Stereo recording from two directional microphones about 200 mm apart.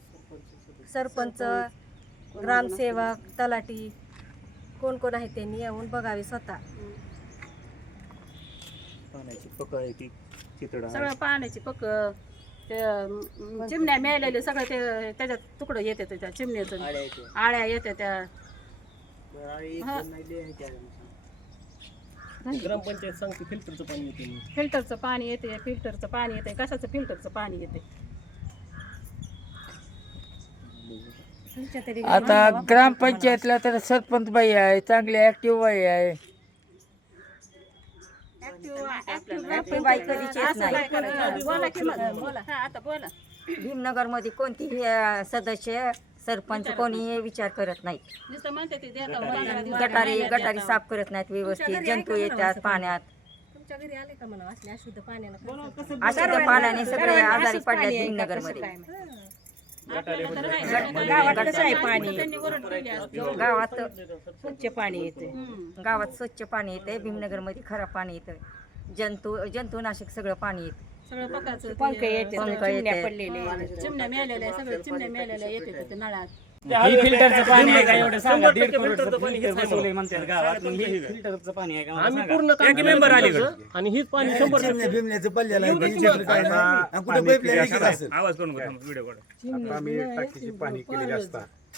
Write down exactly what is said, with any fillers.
सरपंच, ग्रामसेवक, तलाठी कोण कोण आहे त्यांनी येऊन बघावे स्वतः. पाण्याची पक आहे की चितडा सगळं पाण्याची पक ते चिमण्या मिळालेले सगळं ते त्याच्यात तुकडं येते त्या चिमण्याचं आळ्या येते त्या. ग्रामपंचायत सांगते फिल्टरचं पाणी येते फिल्टरचं पाणी येते फिल्टरचं पाणी येते कशाचं फिल्टरचं पाणी येते. आता ग्रामपंचायतला तर सरपंच बाई आहे चांगली ऍक्टिव्ह बाई आहे. भीमनगर मध्ये कोणतीही सदस्य सरपंच कोणी विचार करत नाही. गटारी गटारी साफ करत नाहीत व्यवस्थित. जंतू येतात पाण्यात. अशुद्ध पाण्याने सगळे आजारी पडले भीमनगर मध्ये. गावात स्वच्छ पाणी येते गावात स्वच्छ पाणी येते. भीमनगर मध्ये खराब पाणी येतं. जंतू जंतुनाशक सगळं पाणी येतं. पंख येते चिमण्या मिळालेल्या सगळं चिमण्या मिळालेल्या येते नळात. फिल्टरचं पाणी आहे का एवढं सांगा. दीड करोडचं फिल्टर बसवलंय म्हणतात गावात. फिल्टरचं पाणी आहे का आम्ही पूर्ण काही मेंबर आले आणि हीच पाणी शंभर भीमण्याचं पडलेलं आहे. कुठे पाईपलाईन लीकेज असेल आवाज करून व्हिडिओ काढ. आता आम्ही टाकीची पाणी केलेली असता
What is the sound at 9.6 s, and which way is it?
Speech, 45° left (ahead or behind).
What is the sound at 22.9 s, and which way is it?
Speech, 50° left (ahead or behind).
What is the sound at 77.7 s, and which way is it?
A man's voice, 60° right (ahead or behind).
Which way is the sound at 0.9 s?
5° left (ahead or behind).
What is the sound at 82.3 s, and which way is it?
Speech, 50° right (ahead or behind).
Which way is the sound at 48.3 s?
25° right (ahead or behind).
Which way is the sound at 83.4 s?
20° right (ahead or behind).